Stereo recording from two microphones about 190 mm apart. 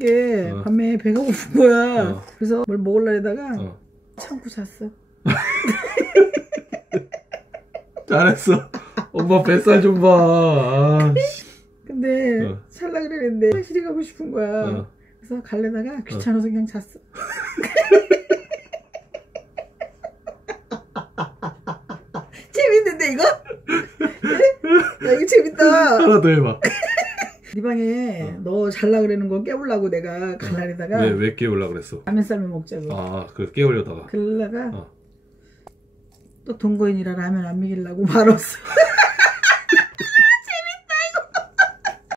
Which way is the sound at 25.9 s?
15° right (ahead or behind).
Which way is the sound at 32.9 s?
10° right (ahead or behind).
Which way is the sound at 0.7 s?
5° left (ahead or behind).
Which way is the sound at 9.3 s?
5° right (ahead or behind).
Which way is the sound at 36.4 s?
10° left (ahead or behind).